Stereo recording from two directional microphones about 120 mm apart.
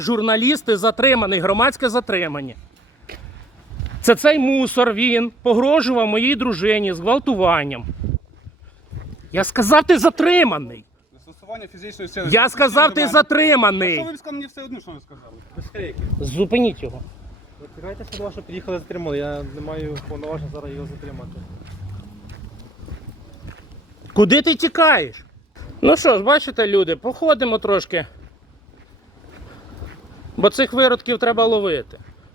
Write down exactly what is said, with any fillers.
Журналісти затримані, громадське затримання. Це цей мусор, він погрожував моїй дружині зґвалтуванням. Я сказав, ти затриманий. Застосування фізичної сили. Я сказав, ти затриманий. Що ви сказали, мені все одно, що ви сказали? Зупиніть його. Викликайте сюди, що приїхали затримали. Я не маю повноважень зараз його затримати. Куди ти тікаєш? Ну що ж, бачите, люди, походимо трошки. Бо цих виродків треба ловити.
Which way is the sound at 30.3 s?
35° left (ahead or behind).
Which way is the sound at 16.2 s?
15° left (ahead or behind).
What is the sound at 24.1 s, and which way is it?
Speech, 35° left (ahead or behind).